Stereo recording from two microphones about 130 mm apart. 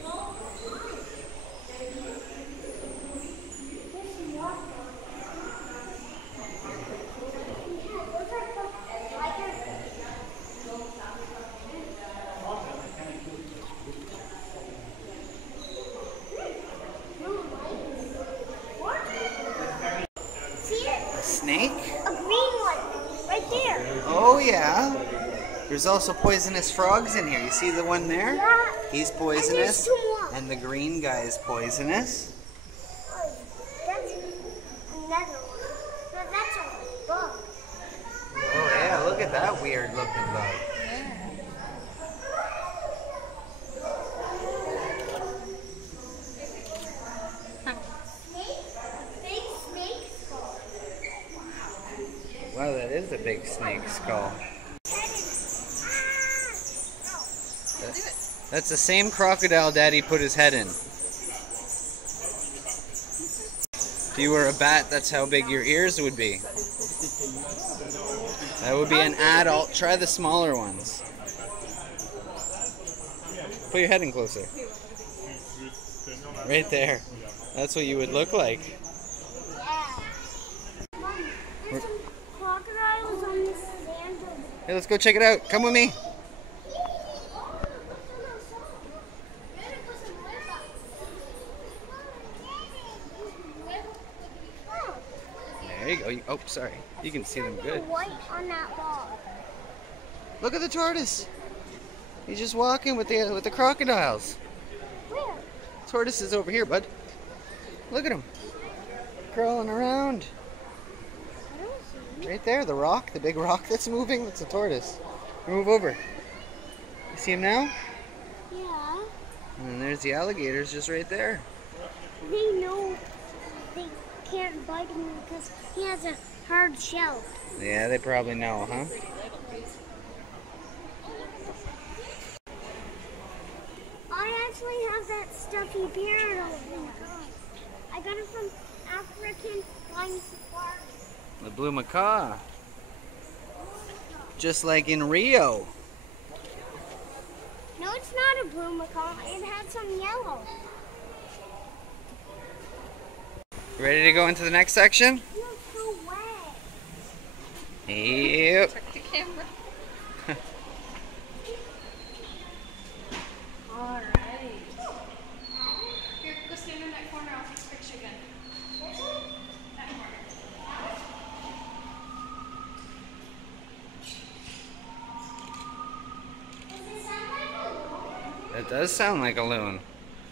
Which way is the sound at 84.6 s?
10° left (ahead or behind).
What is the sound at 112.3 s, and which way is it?
Speech, 10° left (ahead or behind).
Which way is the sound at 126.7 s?
55° left (ahead or behind).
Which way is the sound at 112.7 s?
15° left (ahead or behind).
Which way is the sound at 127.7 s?
5° right (ahead or behind).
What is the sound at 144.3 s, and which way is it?
Speech, 40° right (ahead or behind).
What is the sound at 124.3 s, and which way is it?
Speech, 20° left (ahead or behind).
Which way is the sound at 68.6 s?
20° right (ahead or behind).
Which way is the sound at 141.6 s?
15° right (ahead or behind).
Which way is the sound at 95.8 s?
20° left (ahead or behind).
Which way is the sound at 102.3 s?
35° left (ahead or behind).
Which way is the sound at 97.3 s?
5° left (ahead or behind).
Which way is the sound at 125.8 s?
35° left (ahead or behind).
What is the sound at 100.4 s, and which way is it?
Speech, centre (ahead or behind).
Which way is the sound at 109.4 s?
5° left (ahead or behind).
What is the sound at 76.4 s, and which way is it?
Speech, 55° right (ahead or behind).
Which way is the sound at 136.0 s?
55° left (ahead or behind).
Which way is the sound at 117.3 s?
15° left (ahead or behind).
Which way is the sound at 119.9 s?
5° left (ahead or behind).